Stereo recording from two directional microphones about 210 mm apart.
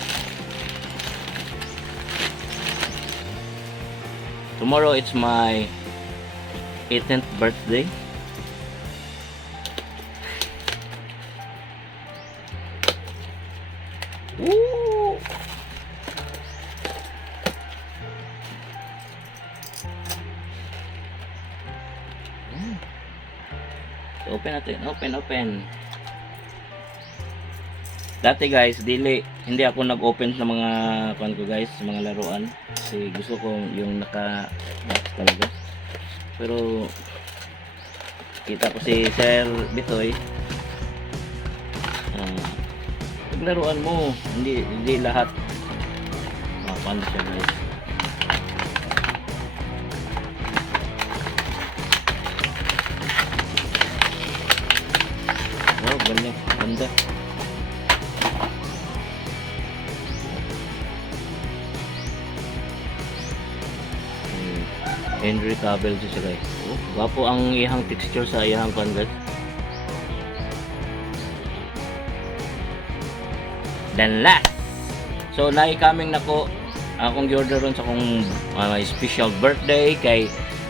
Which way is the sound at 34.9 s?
Centre (ahead or behind).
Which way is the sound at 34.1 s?
10° left (ahead or behind).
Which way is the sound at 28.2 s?
5° left (ahead or behind).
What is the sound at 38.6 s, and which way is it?
Speech, 5° left (ahead or behind).